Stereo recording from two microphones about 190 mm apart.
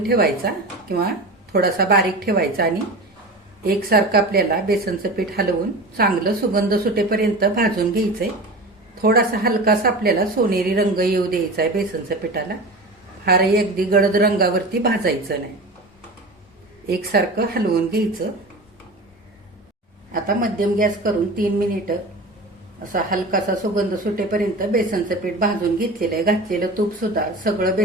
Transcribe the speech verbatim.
ठेवायचा किंवा थोडासा बारीक ठेवायचा आणि एकसारखं आपल्याला बेसनचं पीठ हलवून चांगलं सुगंध सुटेपर्यंत भाजून घ्यायचंय. थोडासा हलकासा आपल्याला सोनेरी रंग येऊ द्यायचा आहे बेसनच्या पिठाला. फारही अगदी गडद रंगावरती भाजायचं नाही. एकसारखं हलवून घ्यायचं. आता मध्यम गॅस करून तीन मिनिटं असा हलकासा सुगंध सुटेपर्यंत बेसनचं पीठ भाजून घेतलेलं आहे. घातलेलं तूप सुद्धा सगळं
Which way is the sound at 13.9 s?
50° right (ahead or behind).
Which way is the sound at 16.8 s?
55° right (ahead or behind).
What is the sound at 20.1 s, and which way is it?
Speech, 50° right (ahead or behind).